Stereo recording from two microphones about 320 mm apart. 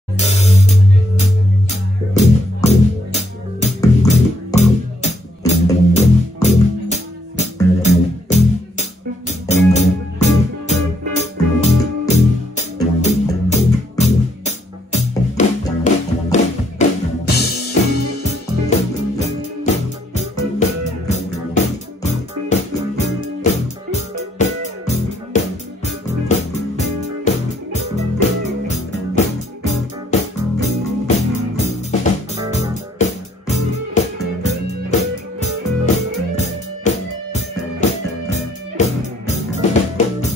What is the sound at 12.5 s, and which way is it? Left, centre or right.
Music, left.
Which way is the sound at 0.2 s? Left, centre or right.
Centre.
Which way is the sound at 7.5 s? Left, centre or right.
Left.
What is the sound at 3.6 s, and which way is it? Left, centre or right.
Music, centre.